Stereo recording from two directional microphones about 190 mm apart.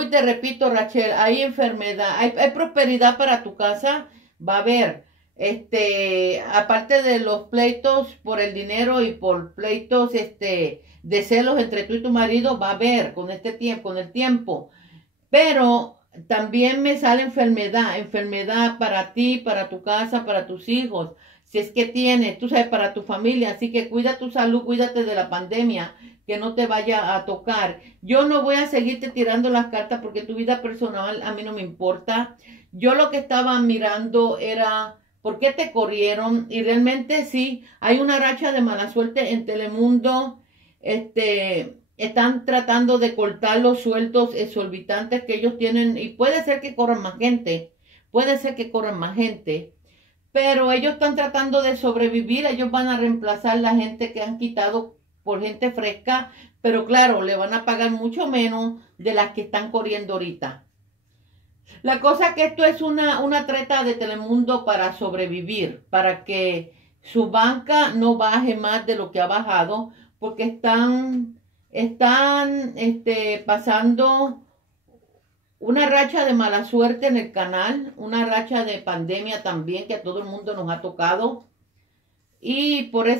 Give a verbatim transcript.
Te repito, Rachel, hay enfermedad, hay, hay prosperidad para tu casa, va a haber, este, aparte de los pleitos por el dinero y por pleitos, este, de celos entre tú y tu marido, va a haber con este tiempo, con el tiempo, pero también me sale enfermedad, enfermedad para ti, para tu casa, para tus hijos, si es que tienes, tú sabes, para tu familia, así que cuida tu salud, cuídate de la pandemia, que no te vaya a tocar. Yo no voy a seguirte tirando las cartas porque tu vida personal a mí no me importa. Yo lo que estaba mirando era por qué te corrieron y realmente sí, hay una racha de mala suerte en Telemundo. Este, están tratando de cortar los sueldos exorbitantes que ellos tienen y puede ser que corran más gente, puede ser que corran más gente. Pero ellos están tratando de sobrevivir, ellos van a reemplazar la gente que han quitado por gente fresca, pero claro, le van a pagar mucho menos de las que están corriendo ahorita. La cosa que esto es una, una treta de Telemundo para sobrevivir, para que su banca no baje más de lo que ha bajado, porque están, están este, pasando una racha de mala suerte en el canal, una racha de pandemia también que a todo el mundo nos ha tocado, y por eso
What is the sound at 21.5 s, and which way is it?
Speech, 35° right (ahead or behind).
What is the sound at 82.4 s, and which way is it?
Speech, 35° right (ahead or behind).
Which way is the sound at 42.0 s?
40° right (ahead or behind).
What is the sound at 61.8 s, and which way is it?
Speech, 35° right (ahead or behind).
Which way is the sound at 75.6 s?
40° right (ahead or behind).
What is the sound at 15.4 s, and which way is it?
Speech, 35° right (ahead or behind).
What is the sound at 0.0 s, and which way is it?
Speech, 40° right (ahead or behind).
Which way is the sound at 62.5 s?
40° right (ahead or behind).